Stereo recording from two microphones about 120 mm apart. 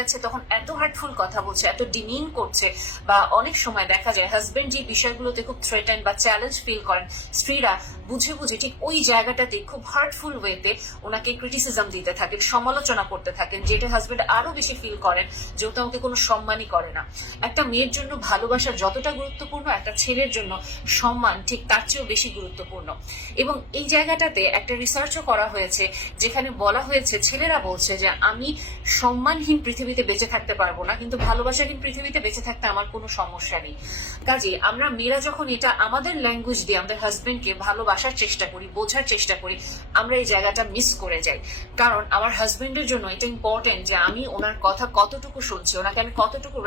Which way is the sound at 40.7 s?
55° right (ahead or behind).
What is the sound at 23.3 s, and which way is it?
A woman's voice, 15° right (ahead or behind).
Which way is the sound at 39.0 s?
20° right (ahead or behind).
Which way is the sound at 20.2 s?
20° right (ahead or behind).